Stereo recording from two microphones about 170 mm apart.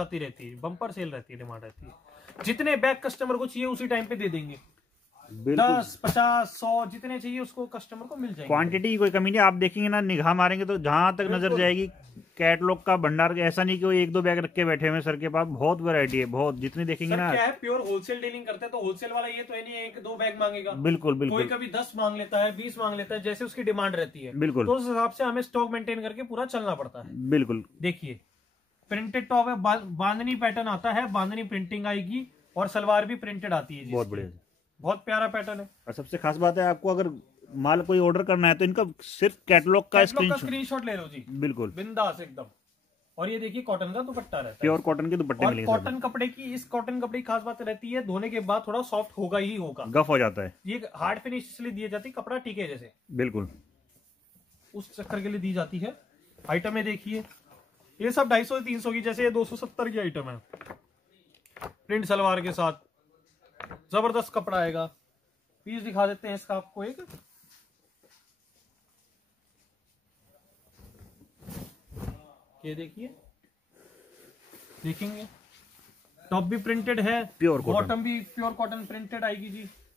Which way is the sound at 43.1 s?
30° right (ahead or behind).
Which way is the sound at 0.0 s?
Centre (ahead or behind).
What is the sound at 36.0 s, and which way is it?
Speech, 10° left (ahead or behind).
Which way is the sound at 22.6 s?
20° left (ahead or behind).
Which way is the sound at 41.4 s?
25° left (ahead or behind).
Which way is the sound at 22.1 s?
40° left (ahead or behind).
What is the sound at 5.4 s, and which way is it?
Speech, 20° left (ahead or behind).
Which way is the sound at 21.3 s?
85° left.